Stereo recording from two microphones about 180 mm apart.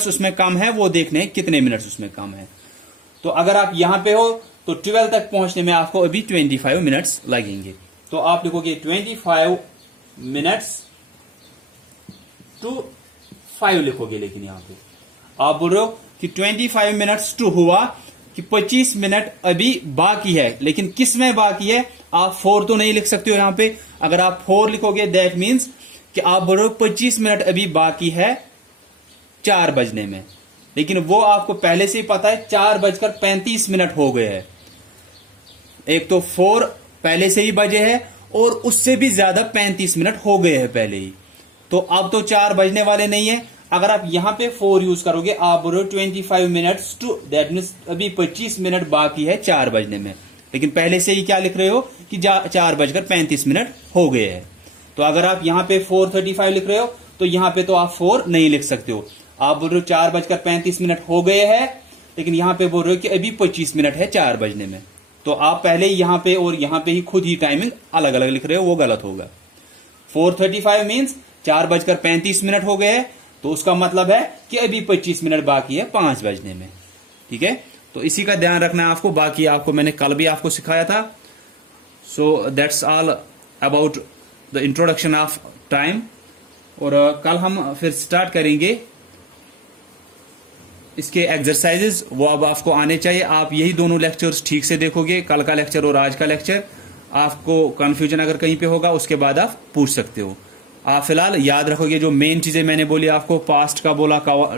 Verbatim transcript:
उसमें कम है वो देखने कितने मिनट्स उसमें कम है। तो अगर आप यहां पे हो तो ट्वेल्व तक पहुंचने में आपको अभी पच्चीस मिनट्स लगेंगे। तो आप लिखोगे पच्चीस मिनट्स टू फाइव लिखोगे, लेकिन यहां पे आप बोल रहे हो कि पच्चीस मिनट्स टू हुआ कि पच्चीस मिनट अभी बाकी है, लेकिन किस में बाकी है? आप फोर तो नहीं लिख सकते हो यहां पे। अगर आप फोर लिखोगे दैट मीन्स कि आप बोल रहे हो पच्चीस मिनट अभी बाकी है चार बजने में, लेकिन वो आपको पहले से ही पता है चार बजकर पैंतीस मिनट हो गए हैं। एक तो फोर पहले से ही बजे है और उससे भी ज्यादा पैंतीस मिनट हो गए हैं पहले ही, तो अब तो चार बजने वाले नहीं है। अगर आप यहां पे फोर यूज करोगे, आप बोल रहे हो twenty five minutes to, that means अभी पच्चीस मिनट बाकी है चार बजने में, लेकिन पहले से ही क्या लिख रहे हो कि चार बजकर पैंतीस मिनट हो गए हैं। तो अगर आप यहां पे फोर थर्टी फाइव लिख रहे हो तो यहां पे तो आप फोर नहीं लिख सकते हो। आप बोल रहे हो चार बजकर पैंतीस मिनट हो गए हैं, लेकिन यहां पे बोल रहे हो कि अभी पच्चीस मिनट है चार बजने में, तो आप पहले यहां पे और यहां पे ही खुद ही टाइमिंग अलग अलग लिख रहे हो, वो गलत होगा। फोर थर्टी फाइव मीन्स चार बजकर पैंतीस मिनट हो गए हैं, तो उसका मतलब है कि अभी पच्चीस मिनट बाकी है पांच बजने में। ठीक है, तो इसी का ध्यान रखना है आपको। बाकी आपको मैंने कल भी आपको सिखाया था। So that's all about the introduction of time. और uh, कल हम फिर स्टार्ट करेंगे इसके एक्सरसाइजेस, वो अब आपको आने चाहिए। आप यही दोनों लेक्चर्स ठीक से देखोगे, कल का लेक्चर और आज का लेक्चर। आपको कंफ्यूजन अगर कहीं पे होगा उसके बाद आप पूछ सकते हो। आप फिलहाल याद रखोगे जो मेन चीजें मैंने बोली आपको, पास्ट का बोला,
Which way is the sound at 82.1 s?
55° right (ahead or behind).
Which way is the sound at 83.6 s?
55° right (ahead or behind).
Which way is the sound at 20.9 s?
40° right (ahead or behind).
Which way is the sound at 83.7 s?
60° right (ahead or behind).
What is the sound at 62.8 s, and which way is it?
Speech, 35° right (ahead or behind).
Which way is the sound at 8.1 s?
35° right (ahead or behind).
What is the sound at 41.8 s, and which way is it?
A man's voice, 40° right (ahead or behind).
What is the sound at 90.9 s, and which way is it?
A man's voice, 60° right (ahead or behind).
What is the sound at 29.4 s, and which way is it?
Speech, 45° right (ahead or behind).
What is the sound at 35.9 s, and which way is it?
Speech, 45° right (ahead or behind).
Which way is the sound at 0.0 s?
45° right (ahead or behind).